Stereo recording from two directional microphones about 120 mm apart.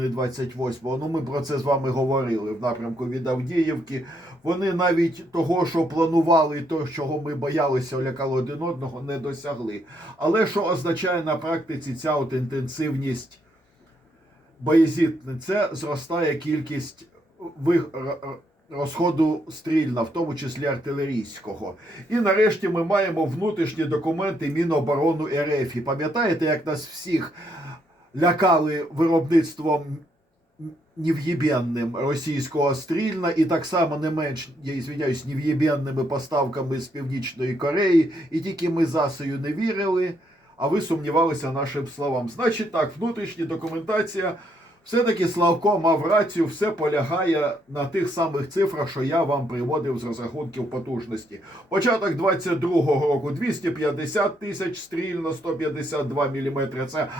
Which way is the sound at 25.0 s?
30° right (ahead or behind).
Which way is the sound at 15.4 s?
35° right (ahead or behind).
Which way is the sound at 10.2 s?
40° right (ahead or behind).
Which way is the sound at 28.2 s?
35° right (ahead or behind).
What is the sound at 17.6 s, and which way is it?
Speech, 35° right (ahead or behind).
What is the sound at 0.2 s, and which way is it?
Speech, 30° right (ahead or behind).